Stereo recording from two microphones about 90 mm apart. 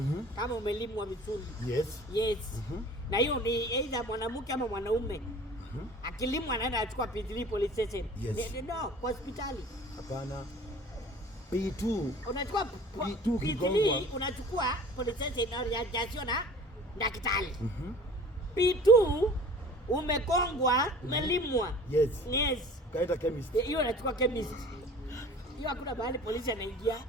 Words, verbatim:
mm -hmm. kama umelimwa vizuri. Yes. Yes. Mm -hmm. Na hiyo ni either mwanamke ama mwanaume. Mm -hmm. Akilimwa anaenda achukua P three police station. Yes. No, kwa hospitali. Hapana. P two. Unachukua P two kigongwa. Unachukua police station na jasho na daktari. Mhm. Mm P two umekongwa, umelimwa. Yes. Yes. Kaenda chemist. Hiyo unachukua chemist. Hiyo hakuna bahali polisi anaingia.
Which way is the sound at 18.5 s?
40° left (ahead or behind).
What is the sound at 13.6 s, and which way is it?
A woman's voice, 55° left (ahead or behind).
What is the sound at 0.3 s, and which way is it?
A woman's voice, 50° left (ahead or behind).